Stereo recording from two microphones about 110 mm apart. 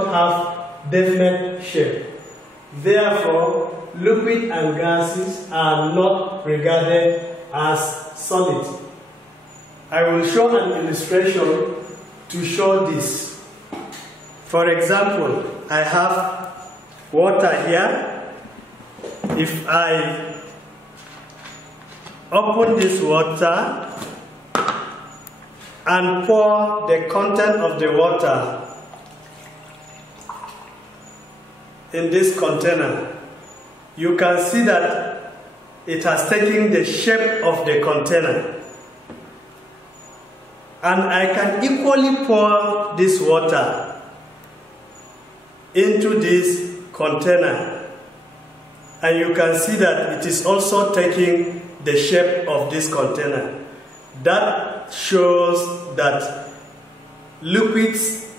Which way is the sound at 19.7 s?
20° right (ahead or behind).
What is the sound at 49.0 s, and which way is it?
A man's voice, 5° right (ahead or behind).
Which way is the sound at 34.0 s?
10° right (ahead or behind).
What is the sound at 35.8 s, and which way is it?
A man's voice, 10° right (ahead or behind).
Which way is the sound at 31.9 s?
Centre (ahead or behind).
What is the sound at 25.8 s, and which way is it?
Mantra, 5° right (ahead or behind).